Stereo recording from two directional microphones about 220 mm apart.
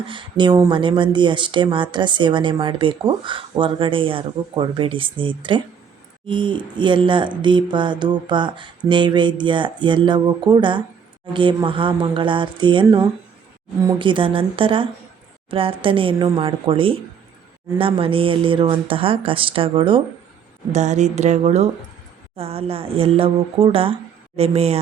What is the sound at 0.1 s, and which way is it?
Speech, 20° right (ahead or behind).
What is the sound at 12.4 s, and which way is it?
Speech, 20° right (ahead or behind).